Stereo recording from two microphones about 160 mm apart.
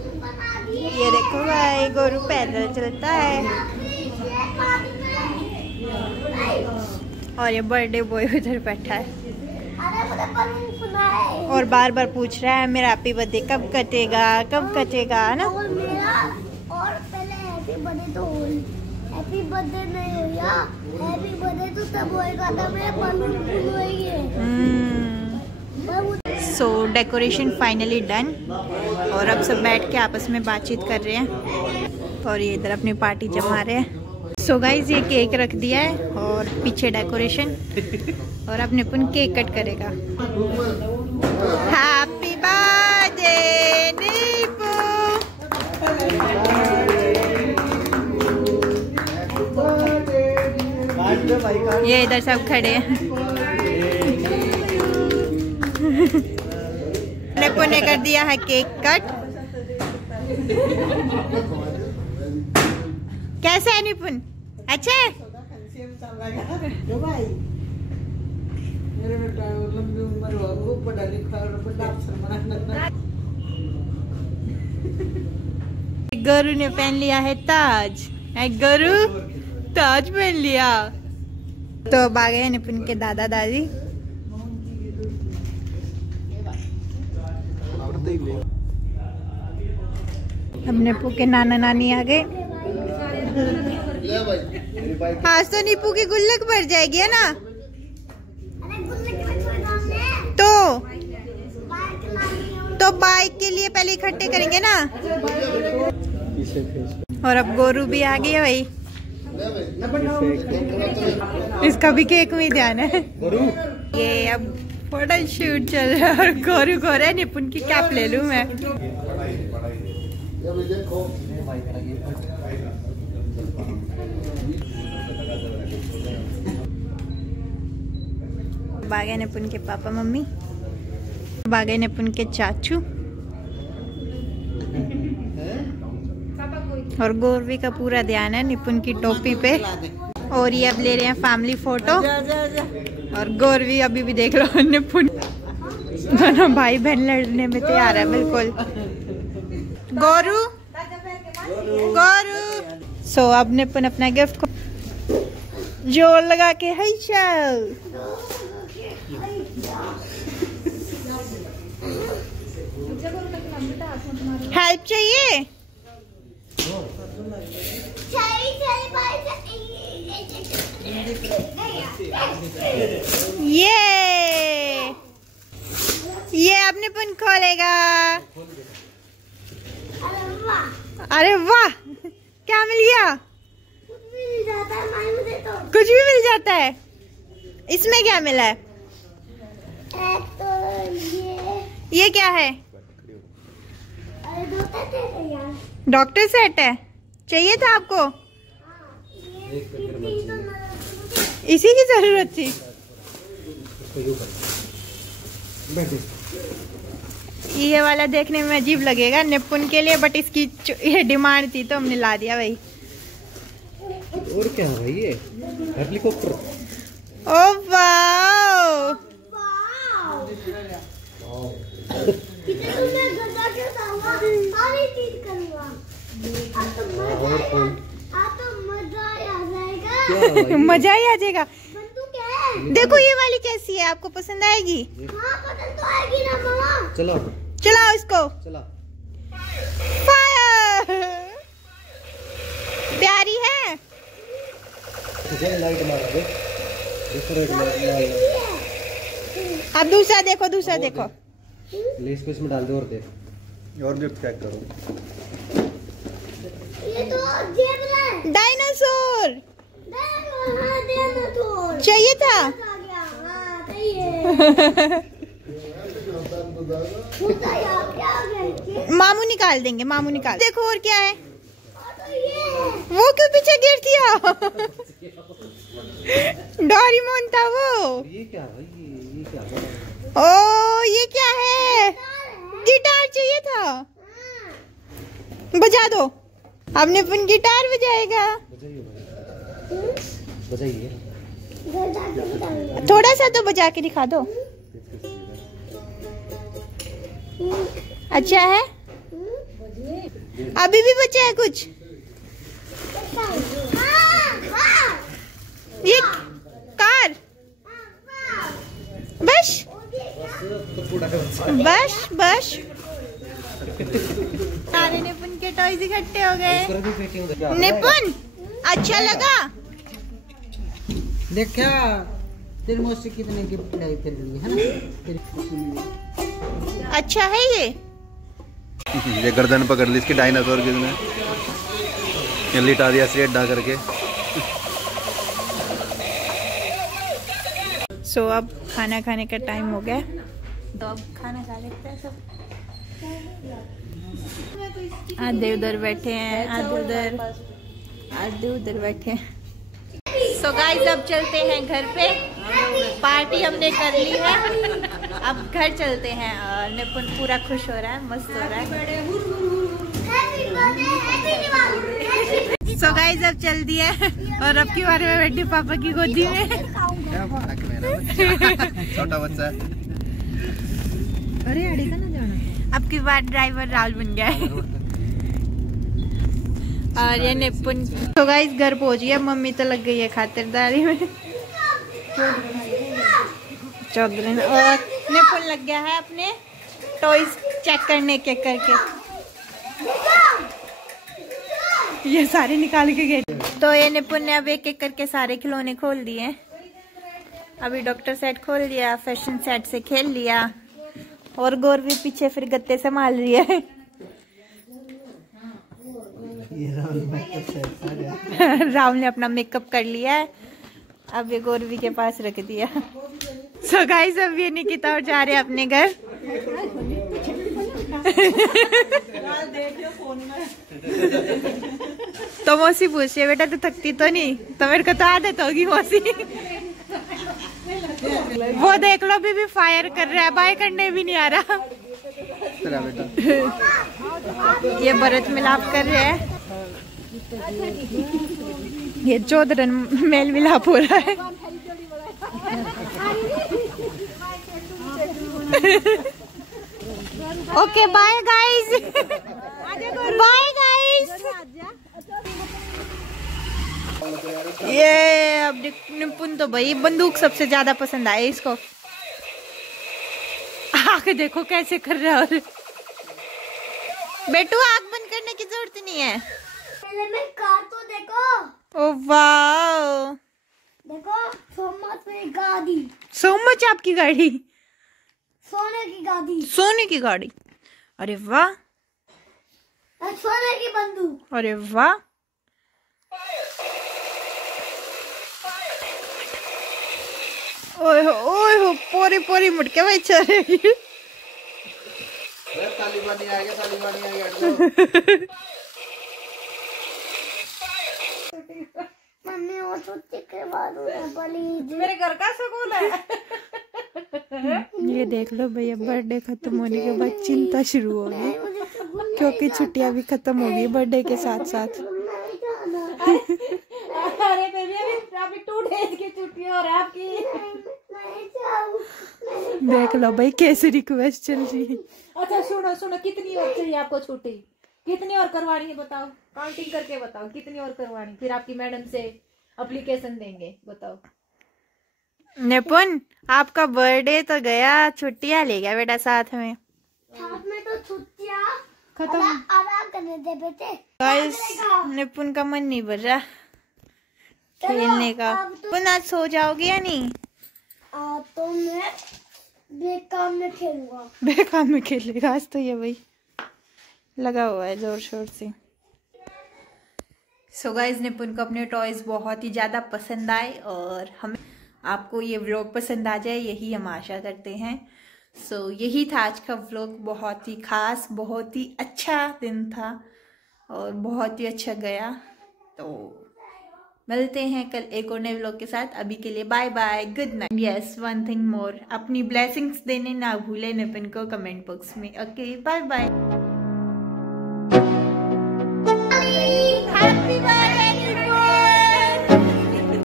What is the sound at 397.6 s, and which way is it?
A woman's voice, 10° left (ahead or behind).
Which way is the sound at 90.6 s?
15° left (ahead or behind).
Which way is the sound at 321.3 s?
70° left (ahead or behind).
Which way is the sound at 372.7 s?
15° left (ahead or behind).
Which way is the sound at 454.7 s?
Centre (ahead or behind).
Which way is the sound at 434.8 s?
Centre (ahead or behind).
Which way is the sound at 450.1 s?
40° left (ahead or behind).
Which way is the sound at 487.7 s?
5° right (ahead or behind).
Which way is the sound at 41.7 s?
15° left (ahead or behind).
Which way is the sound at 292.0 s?
25° left (ahead or behind).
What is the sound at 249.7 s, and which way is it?
A woman's voice, 30° left (ahead or behind).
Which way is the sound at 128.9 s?
5° left (ahead or behind).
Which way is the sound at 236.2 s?
25° left (ahead or behind).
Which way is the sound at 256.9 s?
30° left (ahead or behind).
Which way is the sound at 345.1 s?
5° left (ahead or behind).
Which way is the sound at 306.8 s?
20° left (ahead or behind).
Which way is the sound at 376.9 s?
30° left (ahead or behind).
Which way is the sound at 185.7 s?
15° left (ahead or behind).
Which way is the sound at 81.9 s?
25° left (ahead or behind).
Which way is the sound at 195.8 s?
5° left (ahead or behind).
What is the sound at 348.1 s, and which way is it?
A woman's voice, 30° right (ahead or behind).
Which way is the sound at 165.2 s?
5° left (ahead or behind).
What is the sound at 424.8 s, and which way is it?
Speech, 5° left (ahead or behind).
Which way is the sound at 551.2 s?
Centre (ahead or behind).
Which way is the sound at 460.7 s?
Centre (ahead or behind).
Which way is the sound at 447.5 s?
35° left (ahead or behind).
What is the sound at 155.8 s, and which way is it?
Speech, 5° left (ahead or behind).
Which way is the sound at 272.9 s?
25° left (ahead or behind).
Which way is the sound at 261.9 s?
25° left (ahead or behind).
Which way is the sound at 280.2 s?
20° left (ahead or behind).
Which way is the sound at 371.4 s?
60° left (ahead or behind).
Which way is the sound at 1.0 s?
5° left (ahead or behind).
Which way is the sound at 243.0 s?
15° left (ahead or behind).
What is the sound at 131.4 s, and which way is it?
A woman's voice, 10° left (ahead or behind).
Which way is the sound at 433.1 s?
10° right (ahead or behind).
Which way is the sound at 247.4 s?
40° left (ahead or behind).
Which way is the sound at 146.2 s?
10° left (ahead or behind).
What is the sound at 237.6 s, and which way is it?
A child's voice, 20° left (ahead or behind).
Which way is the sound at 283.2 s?
30° left (ahead or behind).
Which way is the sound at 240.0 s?
20° left (ahead or behind).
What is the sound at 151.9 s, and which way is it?
A woman's voice, 5° left (ahead or behind).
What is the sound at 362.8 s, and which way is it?
Speech, 20° left (ahead or behind).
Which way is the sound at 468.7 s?
Centre (ahead or behind).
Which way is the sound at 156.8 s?
25° left (ahead or behind).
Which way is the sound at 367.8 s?
30° left (ahead or behind).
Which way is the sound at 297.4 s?
30° left (ahead or behind).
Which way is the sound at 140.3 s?
20° left (ahead or behind).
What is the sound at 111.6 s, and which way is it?
A woman's voice, 20° left (ahead or behind).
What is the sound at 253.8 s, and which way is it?
Speech, 90° right.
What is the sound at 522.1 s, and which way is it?
Speech, 45° left (ahead or behind).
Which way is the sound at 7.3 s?
5° left (ahead or behind).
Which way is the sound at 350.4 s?
5° right (ahead or behind).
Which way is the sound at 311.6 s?
10° left (ahead or behind).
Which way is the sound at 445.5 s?
5° right (ahead or behind).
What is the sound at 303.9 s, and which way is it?
Children playing, 35° left (ahead or behind).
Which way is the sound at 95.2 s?
20° left (ahead or behind).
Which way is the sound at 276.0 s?
15° left (ahead or behind).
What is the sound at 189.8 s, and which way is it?
Child singing, 40° left (ahead or behind).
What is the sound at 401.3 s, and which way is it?
Speech, 5° right (ahead or behind).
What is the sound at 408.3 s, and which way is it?
Speech, 5° left (ahead or behind).